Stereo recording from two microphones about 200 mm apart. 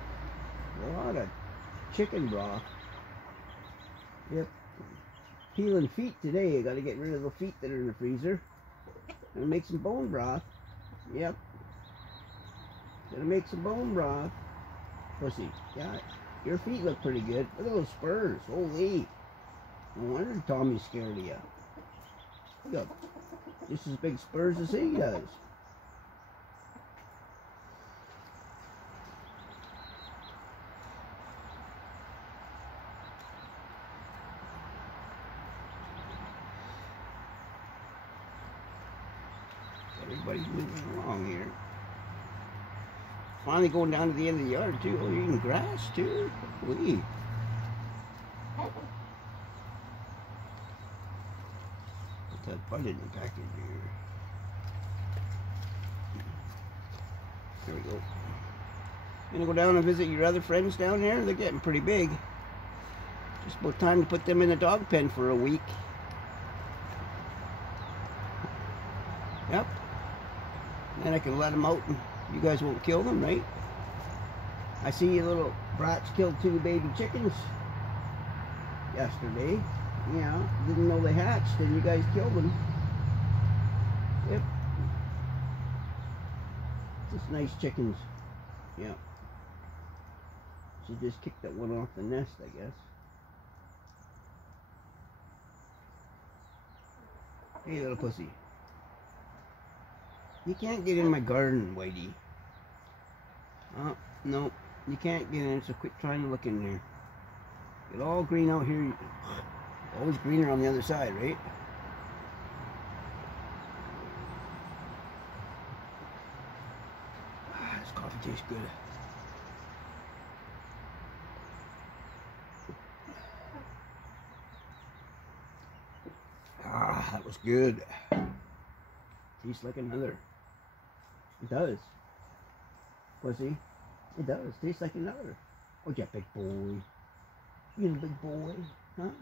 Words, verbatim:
A lot of chicken broth. Yep. Peeling feet today. I got to get rid of the feet that are in the freezer. And make some bone broth. Yep. Gonna make some bone broth. Pussy. Yeah. Your feet look pretty good. Look at those spurs. Holy. No wonder Tommy's scared of you. Look. Just as big spurs as he does. Everybody's moving along here. Finally going down to the end of the yard too. Oh, you're eating grass too? Wee. Put that butt in the package here. There we go. Gonna go down and visit your other friends down there. They're getting pretty big. Just about time to put them in the dog pen for a week. Yep. Then I can let them out and you guys won't kill them, right? I see you little brats killed two baby chickens yesterday. Yeah, didn't know they hatched and you guys killed them. Yep. Just nice chickens. Yeah. She just kicked that one off the nest, I guess. Hey, little pussy. You can't get in my garden, Whitey. Oh, no. You can't get in, so quit trying to look in there. It's all green out here. Always greener on the other side, right? Ah, this coffee tastes good. Ah, that was good. Tastes like another. It does. Pussy. It does. Tastes like another. Oh, yeah, big boy. You big boy. Huh?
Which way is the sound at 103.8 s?
20° left (ahead or behind).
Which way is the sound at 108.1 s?
20° left (ahead or behind).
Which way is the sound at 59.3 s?
20° left (ahead or behind).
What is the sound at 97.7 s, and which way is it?
Speech, 20° left (ahead or behind).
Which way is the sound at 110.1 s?
15° left (ahead or behind).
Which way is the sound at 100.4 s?
20° left (ahead or behind).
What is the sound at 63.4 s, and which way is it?
Speech, 20° left (ahead or behind).